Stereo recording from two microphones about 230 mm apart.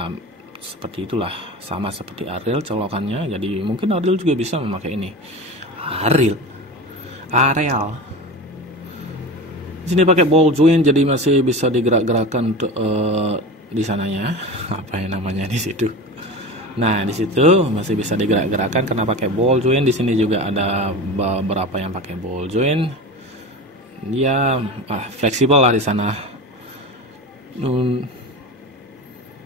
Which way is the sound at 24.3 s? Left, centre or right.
Right.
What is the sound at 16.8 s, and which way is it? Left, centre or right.
Speech, right.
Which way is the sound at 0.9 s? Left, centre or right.
Right.